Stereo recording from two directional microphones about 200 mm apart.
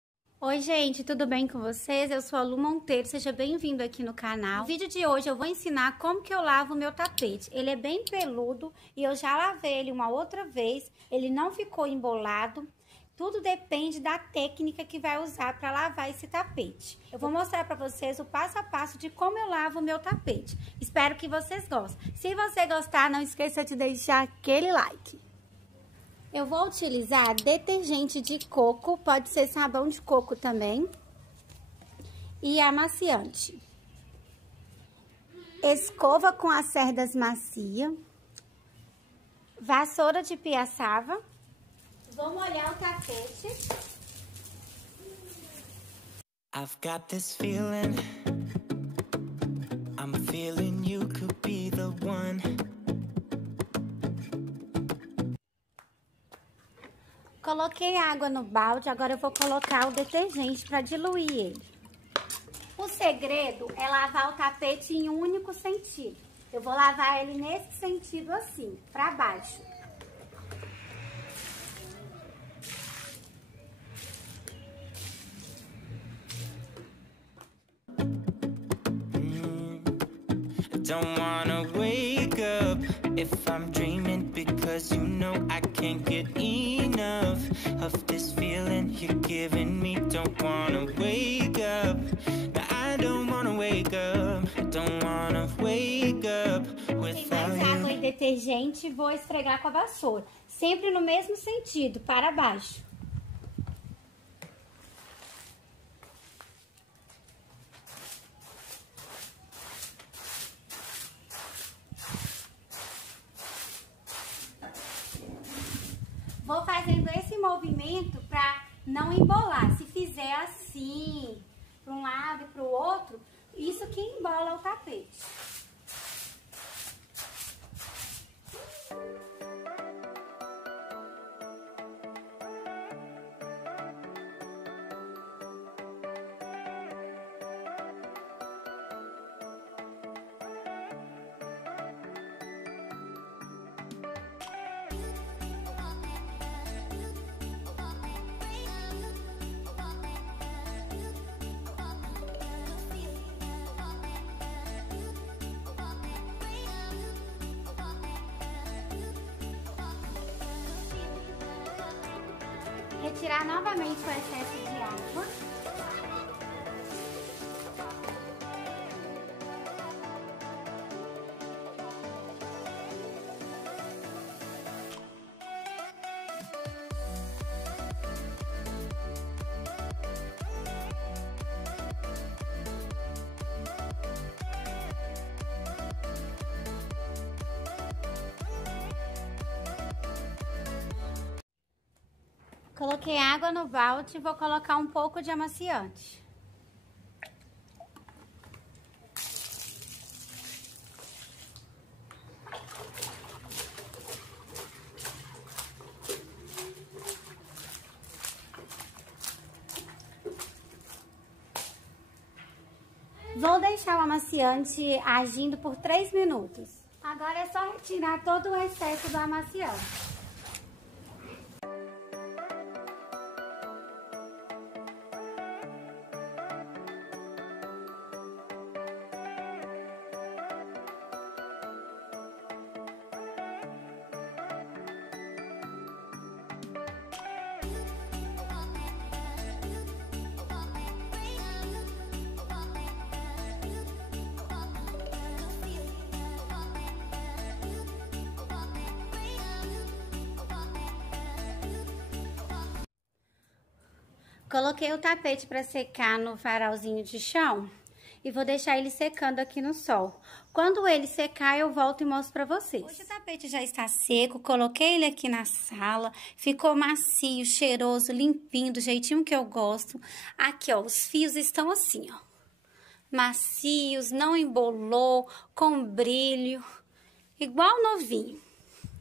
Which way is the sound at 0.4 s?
5° left (ahead or behind).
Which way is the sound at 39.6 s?
5° right (ahead or behind).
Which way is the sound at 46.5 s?
Centre (ahead or behind).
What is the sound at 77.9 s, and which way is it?
Music, centre (ahead or behind).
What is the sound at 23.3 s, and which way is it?
A woman's voice, 10° right (ahead or behind).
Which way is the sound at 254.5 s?
Centre (ahead or behind).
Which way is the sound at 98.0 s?
35° left (ahead or behind).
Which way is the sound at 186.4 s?
Centre (ahead or behind).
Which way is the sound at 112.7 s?
15° left (ahead or behind).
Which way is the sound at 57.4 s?
Centre (ahead or behind).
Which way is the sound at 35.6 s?
15° right (ahead or behind).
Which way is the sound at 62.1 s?
15° right (ahead or behind).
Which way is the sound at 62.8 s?
5° right (ahead or behind).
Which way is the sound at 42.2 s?
25° left (ahead or behind).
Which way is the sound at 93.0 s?
Centre (ahead or behind).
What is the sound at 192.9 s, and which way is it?
A woman's voice, centre (ahead or behind).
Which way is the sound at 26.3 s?
20° right (ahead or behind).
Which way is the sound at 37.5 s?
15° right (ahead or behind).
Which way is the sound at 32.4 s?
20° right (ahead or behind).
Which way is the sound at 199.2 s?
15° left (ahead or behind).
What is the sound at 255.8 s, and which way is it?
A woman's voice, 5° left (ahead or behind).